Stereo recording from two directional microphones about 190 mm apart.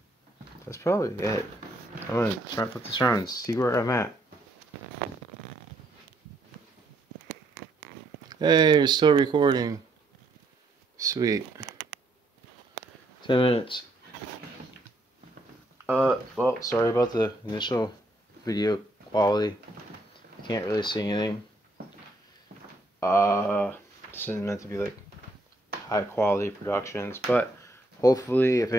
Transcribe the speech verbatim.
That's probably it. I'm gonna try to put this around and see where I'm at. Hey, we're still recording. Sweet. Ten minutes. Uh, well, sorry about the initial video quality. Can't really see anything. Uh, this isn't meant to be like high quality productions, but hopefully if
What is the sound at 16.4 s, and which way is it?
Speech, 15° left (ahead or behind).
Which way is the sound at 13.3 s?
30° left (ahead or behind).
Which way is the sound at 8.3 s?
20° right (ahead or behind).